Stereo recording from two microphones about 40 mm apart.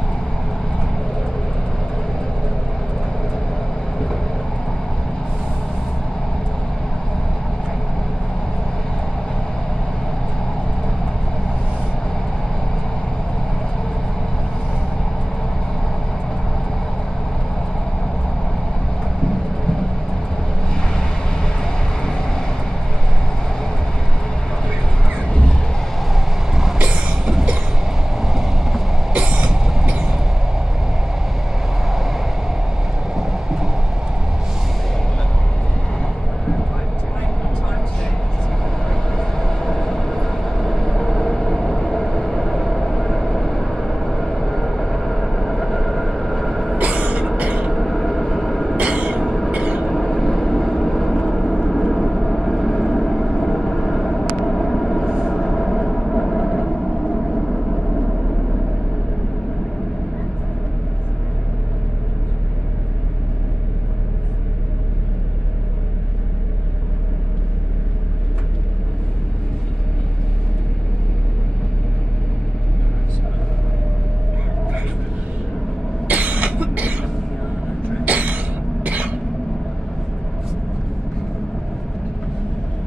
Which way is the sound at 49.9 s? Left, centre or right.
Centre.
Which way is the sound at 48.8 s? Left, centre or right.
Right.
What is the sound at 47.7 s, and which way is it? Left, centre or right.
Vehicle, centre.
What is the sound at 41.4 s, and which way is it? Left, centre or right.
Vehicle, left.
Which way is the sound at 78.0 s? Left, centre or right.
Right.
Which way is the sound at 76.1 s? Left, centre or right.
Right.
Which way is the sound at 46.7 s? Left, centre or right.
Right.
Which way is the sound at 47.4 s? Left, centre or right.
Right.